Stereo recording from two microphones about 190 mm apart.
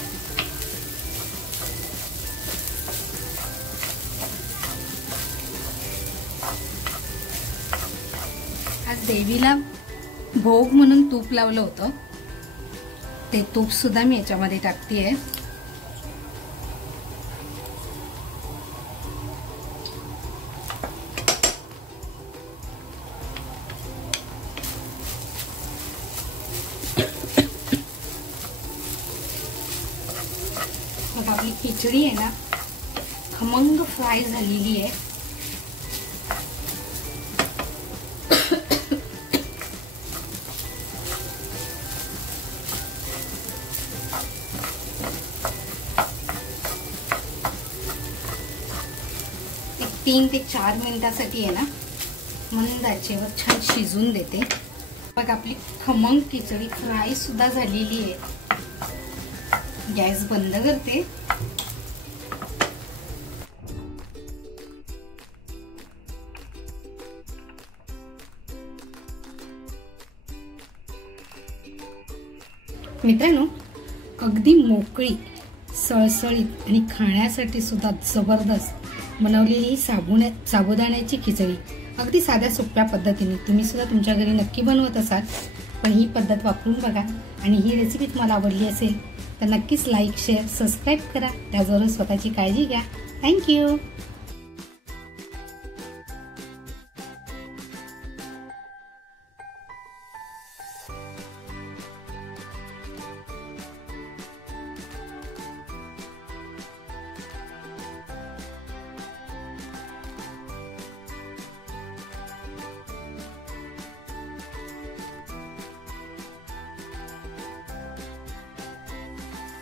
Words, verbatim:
आज देवीला भोग म्हणून तूप लावलं होतं, ते तूप सुद्धा मी याच्यामध्ये टाकतेय. मग आपली खिचडी आहे ना खमंग फ्राय झालेली आहे. तीन ते चार मिनिटासाठी आहे ना मंद आचेवर छान शिजून देते. बघ आपली खमंग खिचडी फ्राय सुद्धा झालेली आहे. गॅस बंद करते. मित्रांनो, अगदी मोकळी सळसळीत आणि खाण्यासाठी सुद्धा जबरदस्त बनवलेली साबुण्या साबुदाण्याची खिचडी अगदी साध्या सोप्या पद्धतीने तुम्ही सुद्धा तुमच्या घरी नक्की बनवत असाल. पण ही पद्धत वापरून बघा आणि ही रेसिपी तुम्हाला आवडली असेल तर नक्कीच लाईक, शेअर, सबस्क्राईब करा. त्याचबरोबर स्वतःची काळजी घ्या. थँक्यू.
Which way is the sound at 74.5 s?
35° right (ahead or behind).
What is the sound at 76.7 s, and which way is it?
A woman's voice, 35° right (ahead or behind).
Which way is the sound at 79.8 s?
35° right (ahead or behind).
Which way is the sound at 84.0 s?
40° right (ahead or behind).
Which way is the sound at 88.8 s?
30° right (ahead or behind).